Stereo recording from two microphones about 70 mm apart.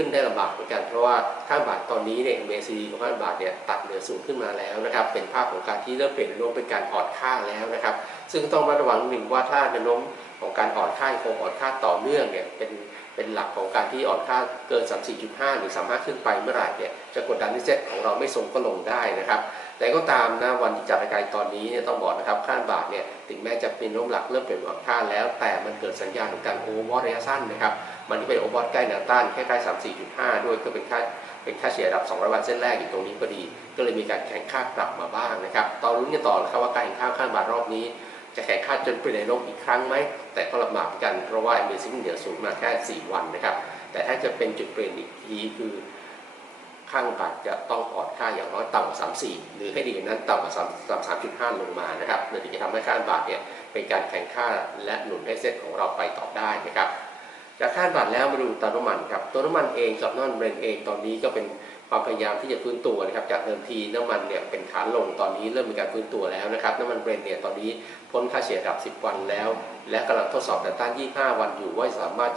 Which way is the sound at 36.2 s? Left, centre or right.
Centre.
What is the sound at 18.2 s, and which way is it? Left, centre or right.
A man's voice, centre.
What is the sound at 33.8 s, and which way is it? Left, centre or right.
A man's voice, centre.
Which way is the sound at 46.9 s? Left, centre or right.
Centre.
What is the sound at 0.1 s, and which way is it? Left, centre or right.
A man's voice, centre.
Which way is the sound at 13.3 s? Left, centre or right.
Centre.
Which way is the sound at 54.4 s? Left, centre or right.
Centre.